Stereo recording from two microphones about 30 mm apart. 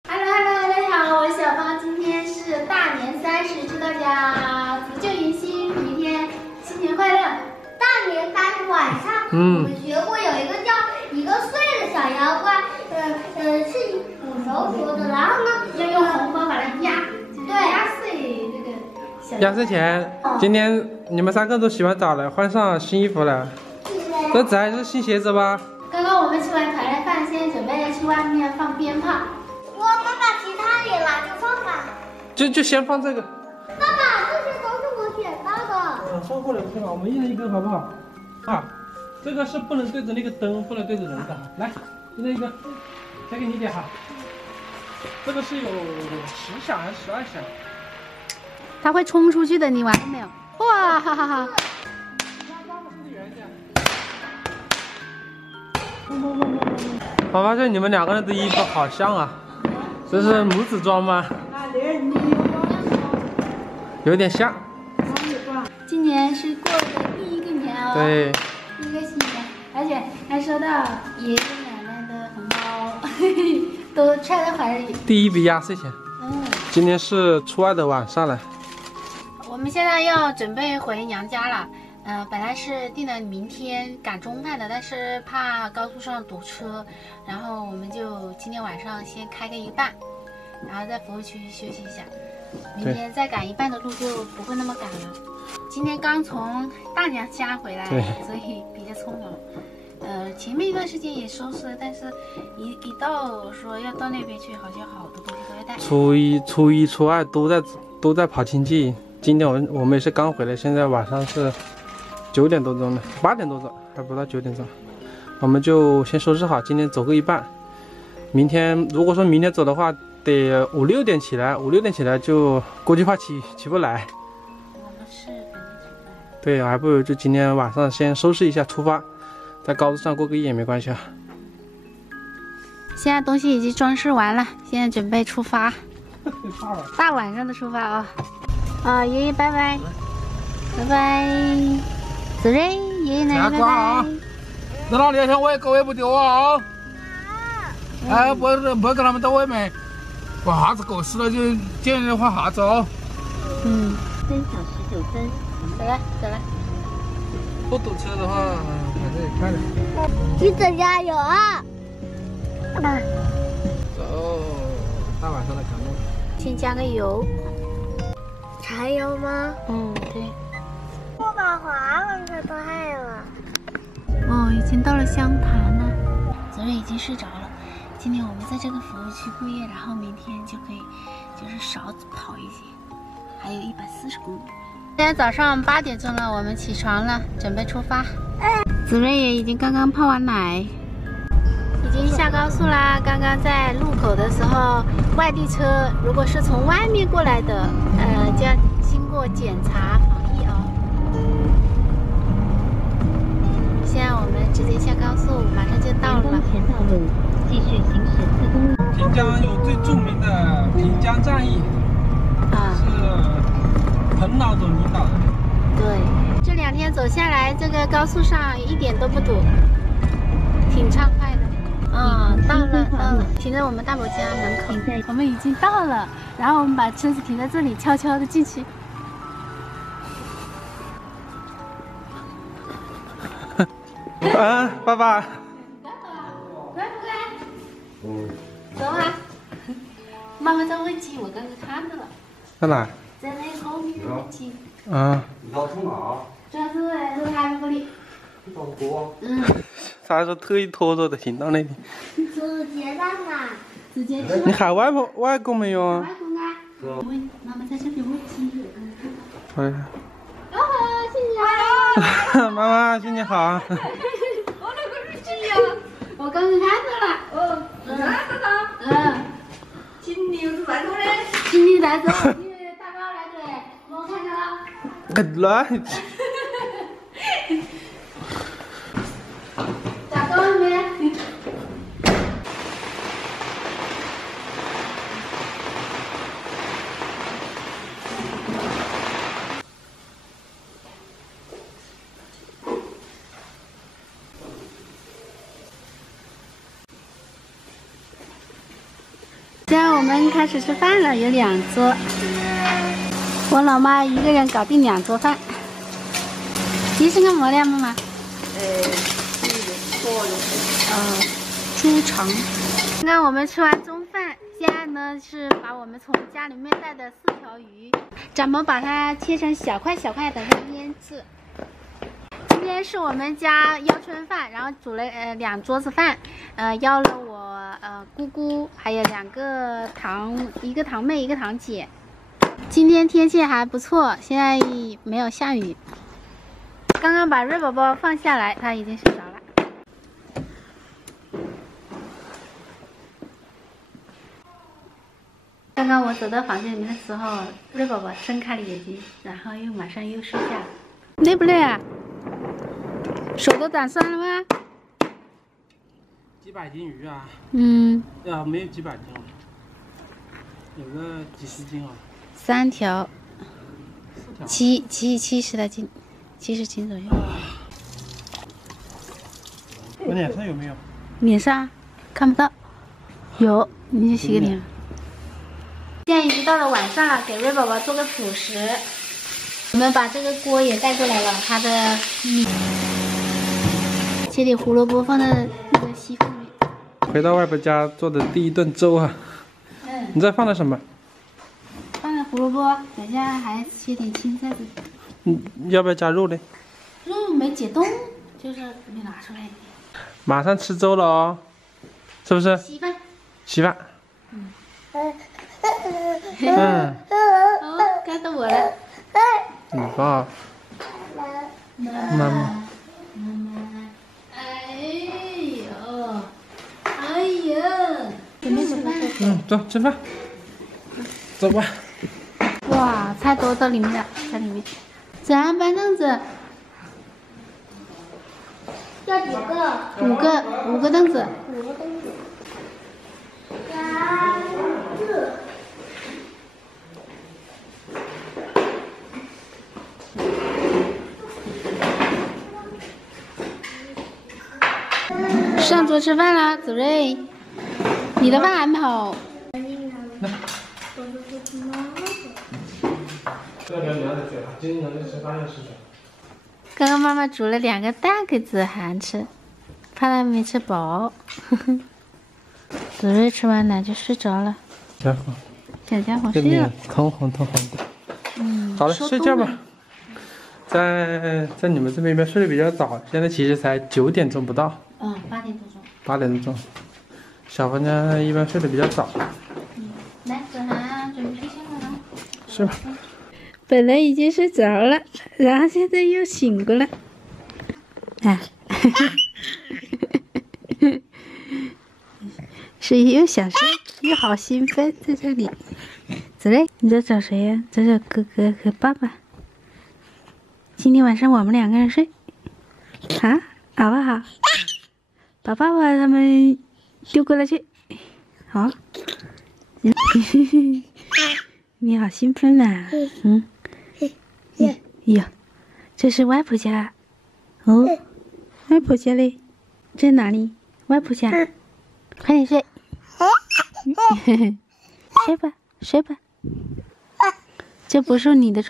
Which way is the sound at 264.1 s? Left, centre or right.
Centre.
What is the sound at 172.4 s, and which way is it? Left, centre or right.
Speech, centre.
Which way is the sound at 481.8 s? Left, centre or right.
Centre.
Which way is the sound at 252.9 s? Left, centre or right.
Centre.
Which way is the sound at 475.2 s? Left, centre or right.
Centre.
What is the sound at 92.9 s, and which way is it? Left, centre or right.
Speech, centre.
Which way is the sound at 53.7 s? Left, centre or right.
Centre.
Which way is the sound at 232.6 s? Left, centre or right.
Centre.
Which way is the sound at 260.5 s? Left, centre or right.
Centre.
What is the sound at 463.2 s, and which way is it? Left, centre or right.
Speech, left.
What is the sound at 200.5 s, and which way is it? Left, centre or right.
Music, centre.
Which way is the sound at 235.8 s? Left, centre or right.
Centre.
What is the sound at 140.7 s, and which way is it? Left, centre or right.
Child singing, centre.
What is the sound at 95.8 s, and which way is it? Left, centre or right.
Speech, centre.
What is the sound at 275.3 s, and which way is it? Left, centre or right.
Speech, centre.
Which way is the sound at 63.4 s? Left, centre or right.
Centre.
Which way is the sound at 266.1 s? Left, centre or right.
Centre.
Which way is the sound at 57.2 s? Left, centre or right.
Centre.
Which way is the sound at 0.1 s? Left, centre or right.
Centre.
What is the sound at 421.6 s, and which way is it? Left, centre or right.
Speech, centre.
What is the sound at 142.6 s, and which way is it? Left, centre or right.
A child's voice, right.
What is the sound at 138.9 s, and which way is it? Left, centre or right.
Speech, left.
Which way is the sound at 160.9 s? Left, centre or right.
Centre.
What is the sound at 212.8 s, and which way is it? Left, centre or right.
Vehicle, centre.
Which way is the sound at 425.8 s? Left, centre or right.
Centre.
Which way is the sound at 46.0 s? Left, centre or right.
Centre.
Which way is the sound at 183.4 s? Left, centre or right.
Centre.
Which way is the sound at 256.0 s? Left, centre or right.
Right.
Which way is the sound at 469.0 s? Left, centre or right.
Centre.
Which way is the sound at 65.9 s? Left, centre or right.
Right.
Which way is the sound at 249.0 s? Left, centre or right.
Centre.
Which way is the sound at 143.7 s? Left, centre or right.
Centre.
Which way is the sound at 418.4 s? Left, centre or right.
Left.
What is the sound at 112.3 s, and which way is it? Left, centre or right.
Speech, centre.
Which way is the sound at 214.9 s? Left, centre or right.
Centre.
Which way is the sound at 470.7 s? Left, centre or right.
Centre.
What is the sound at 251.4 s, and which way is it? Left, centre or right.
Music, centre.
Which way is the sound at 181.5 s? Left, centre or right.
Centre.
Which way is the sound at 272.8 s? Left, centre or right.
Centre.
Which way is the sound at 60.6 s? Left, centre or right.
Centre.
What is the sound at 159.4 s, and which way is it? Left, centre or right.
Child singing, centre.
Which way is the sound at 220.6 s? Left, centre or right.
Centre.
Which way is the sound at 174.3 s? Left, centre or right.
Right.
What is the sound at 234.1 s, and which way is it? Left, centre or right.
Music, centre.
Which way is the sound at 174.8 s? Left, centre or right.
Centre.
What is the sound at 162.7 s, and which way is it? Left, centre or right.
Music, left.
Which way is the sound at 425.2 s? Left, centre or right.
Centre.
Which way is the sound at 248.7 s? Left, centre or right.
Centre.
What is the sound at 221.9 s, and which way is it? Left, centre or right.
A woman's voice, centre.